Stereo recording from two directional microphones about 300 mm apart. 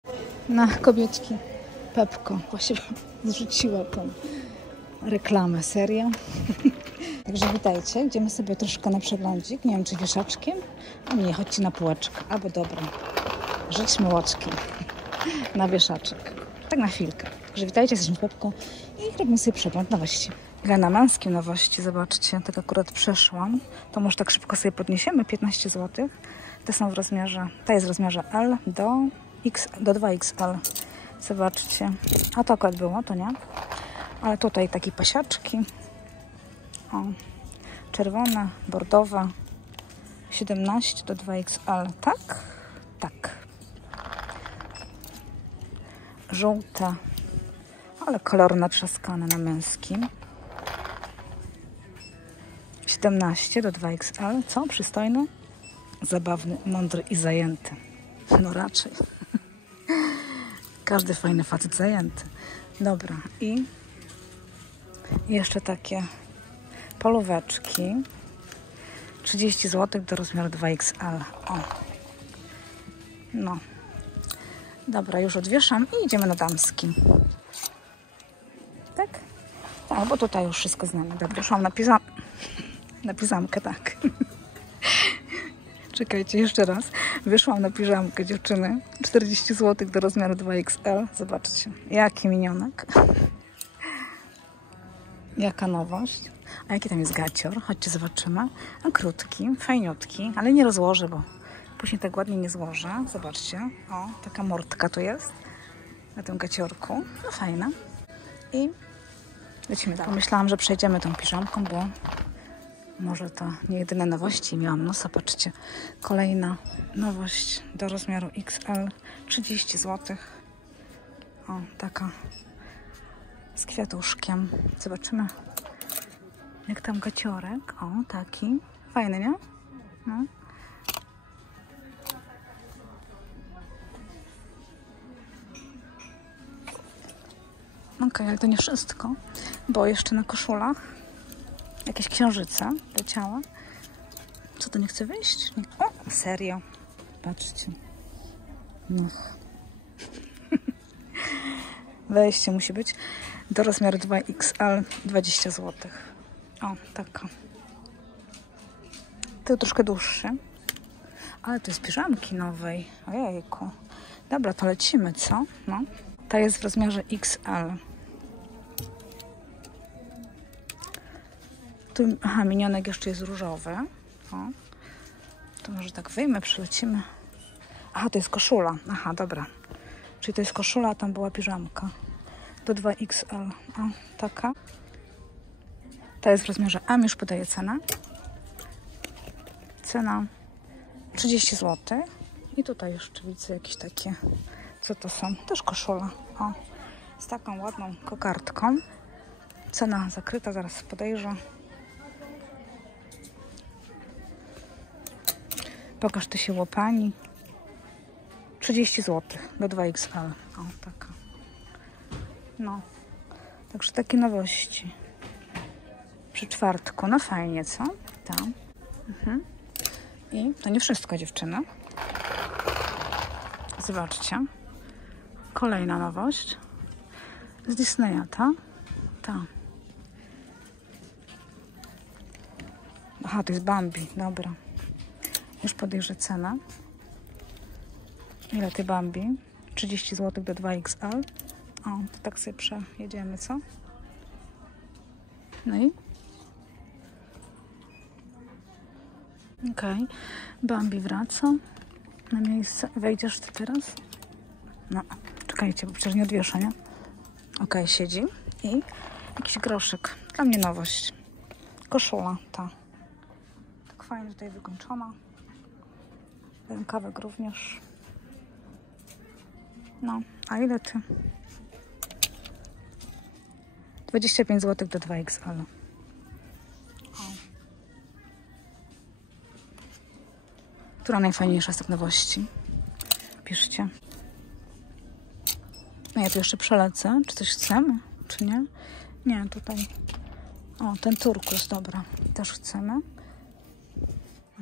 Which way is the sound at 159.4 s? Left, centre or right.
Centre.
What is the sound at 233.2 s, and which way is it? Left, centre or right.
A woman's voice, centre.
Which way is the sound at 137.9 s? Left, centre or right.
Centre.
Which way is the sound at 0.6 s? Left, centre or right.
Centre.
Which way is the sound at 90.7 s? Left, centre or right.
Centre.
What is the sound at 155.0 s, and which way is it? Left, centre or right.
A woman's voice, centre.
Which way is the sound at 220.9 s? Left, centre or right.
Centre.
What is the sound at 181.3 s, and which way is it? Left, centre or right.
Speech, centre.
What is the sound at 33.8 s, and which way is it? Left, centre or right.
Speech, centre.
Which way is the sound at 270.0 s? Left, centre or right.
Centre.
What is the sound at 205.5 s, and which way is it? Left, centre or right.
Speech, centre.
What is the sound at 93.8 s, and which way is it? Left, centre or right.
Music, centre.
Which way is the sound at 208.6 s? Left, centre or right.
Centre.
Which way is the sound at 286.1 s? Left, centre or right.
Centre.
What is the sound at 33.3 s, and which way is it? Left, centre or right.
Speech, centre.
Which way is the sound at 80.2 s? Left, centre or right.
Centre.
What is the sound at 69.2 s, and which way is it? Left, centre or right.
Speech, centre.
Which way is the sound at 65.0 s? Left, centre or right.
Centre.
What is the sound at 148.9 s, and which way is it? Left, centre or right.
Speech, centre.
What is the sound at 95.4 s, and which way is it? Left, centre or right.
A woman's voice, centre.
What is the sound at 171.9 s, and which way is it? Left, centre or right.
Speech, centre.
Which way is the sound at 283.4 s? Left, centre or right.
Centre.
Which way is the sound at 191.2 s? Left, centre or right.
Centre.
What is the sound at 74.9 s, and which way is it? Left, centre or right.
Speech, centre.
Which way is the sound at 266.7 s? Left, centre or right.
Centre.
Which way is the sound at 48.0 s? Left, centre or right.
Centre.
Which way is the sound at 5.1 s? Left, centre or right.
Centre.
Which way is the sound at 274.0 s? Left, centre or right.
Centre.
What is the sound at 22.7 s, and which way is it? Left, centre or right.
Speech, centre.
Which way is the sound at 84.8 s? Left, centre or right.
Centre.